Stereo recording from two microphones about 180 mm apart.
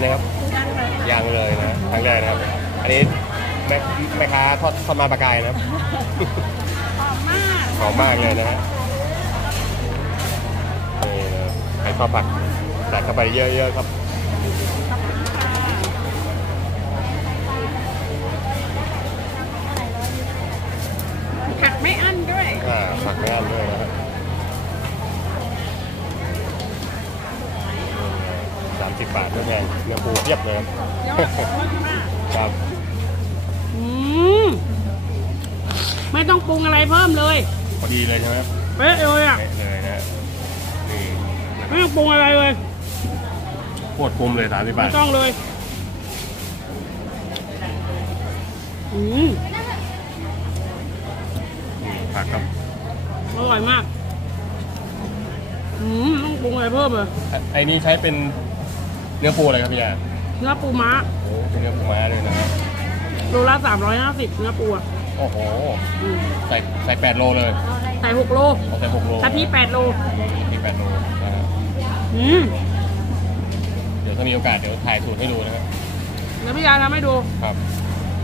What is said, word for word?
นะครับยังเลยนะครั้งแรกนะครับอันนี้แม่แม่ค้าทอดทอดมาปลากายนะครับหอมมากหอมมากเลยนะฮะนี่นะใครชอบผักใส่เข้าไปเยอะๆครับผักไม่อั้นด้วยอ่าผักไม่อั้นด้วยนะครับสามสิบบาทด้วยไงเนื้อปูเทียบเลยครับอืมไม่ต้องปรุงอะไรเพิ่มเลยพอดีเลยใช่ไหมเป๊ะเลยอ่ะเป๊ะเลยนะนี่ไม่ต้องปรุงอะไรเลยโคตรคุ้มเลยสามสิบบาทไม่ต้องเลยอืมผักครับอร่อยมากอืมต้องปรุงอะไรเพิ่มเลยไอ้นี่ใช้เป็นเนื้อปูอะไรครับพี่ยาเนื้อปูม้าโอ้เป็นเนื้อปูม้าเลยนะโลละสามร้อยห้าสิบเนื้อปูอ่ะโอ้โหใส่ใส่แปดโลเลยใส่หกโลใส่หกโลถ้าพี่แปดโลพี่แปดโลนะครับอืมเดี๋ยวถ้ามีโอกาสเดี๋ยวถ่ายสูตรให้ดูนะครับแล้วพี่ยาทำให้ดูครับ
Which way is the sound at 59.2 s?
25° left (ahead or behind).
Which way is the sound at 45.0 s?
40° left (ahead or behind).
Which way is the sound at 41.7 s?
45° left (ahead or behind).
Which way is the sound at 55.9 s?
30° left (ahead or behind).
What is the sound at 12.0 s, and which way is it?
Speech, 15° left (ahead or behind).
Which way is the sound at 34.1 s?
35° left (ahead or behind).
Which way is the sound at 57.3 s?
20° left (ahead or behind).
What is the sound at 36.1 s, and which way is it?
Speech, 30° left (ahead or behind).